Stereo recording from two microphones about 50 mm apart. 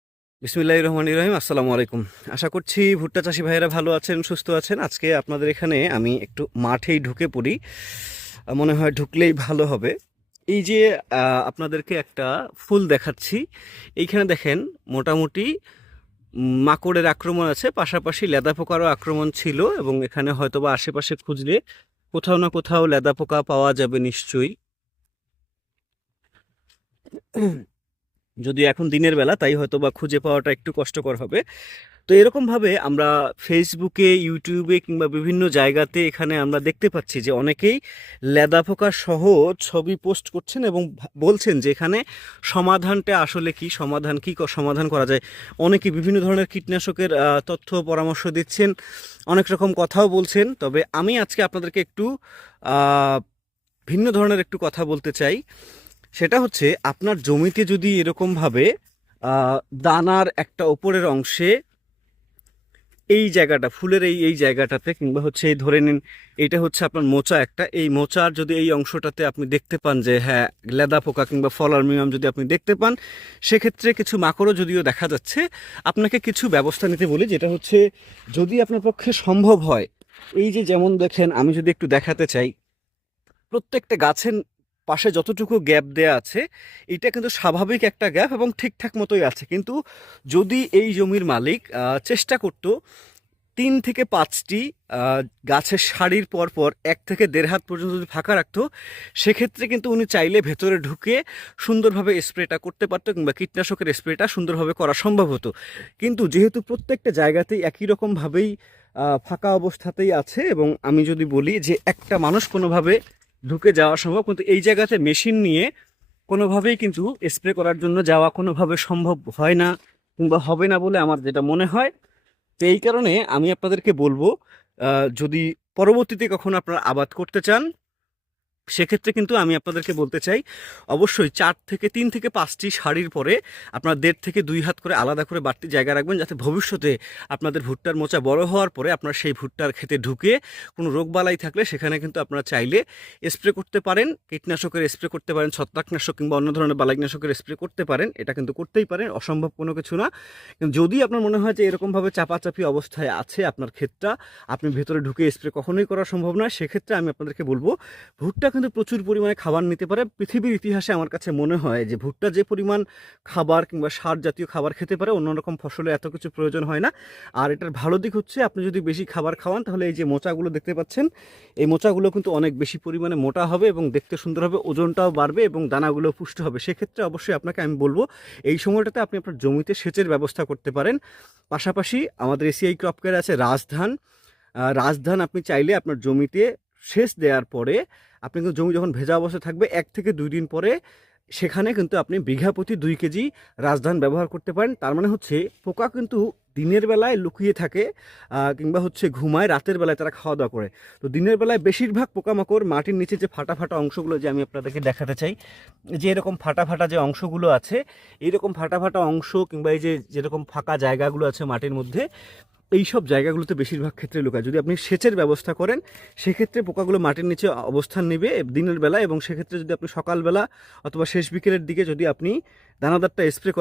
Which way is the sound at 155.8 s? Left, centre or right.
Centre.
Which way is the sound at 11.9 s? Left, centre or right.
Centre.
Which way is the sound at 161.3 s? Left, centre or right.
Left.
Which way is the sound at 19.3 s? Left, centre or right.
Right.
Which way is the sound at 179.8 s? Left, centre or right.
Centre.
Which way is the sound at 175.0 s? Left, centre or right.
Centre.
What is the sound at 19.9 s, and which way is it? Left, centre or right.
Speech, right.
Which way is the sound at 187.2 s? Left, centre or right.
Left.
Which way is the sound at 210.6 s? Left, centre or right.
Centre.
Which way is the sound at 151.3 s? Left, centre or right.
Left.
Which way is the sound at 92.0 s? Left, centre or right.
Right.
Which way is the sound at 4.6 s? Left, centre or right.
Right.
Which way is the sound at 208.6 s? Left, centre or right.
Right.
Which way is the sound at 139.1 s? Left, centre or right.
Right.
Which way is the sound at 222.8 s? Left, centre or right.
Centre.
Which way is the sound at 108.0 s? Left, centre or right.
Centre.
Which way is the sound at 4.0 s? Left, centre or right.
Right.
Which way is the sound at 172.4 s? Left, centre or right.
Centre.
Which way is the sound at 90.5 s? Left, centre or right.
Centre.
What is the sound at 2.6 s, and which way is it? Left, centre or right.
Speech, right.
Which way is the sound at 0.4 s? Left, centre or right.
Right.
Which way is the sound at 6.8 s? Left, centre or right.
Right.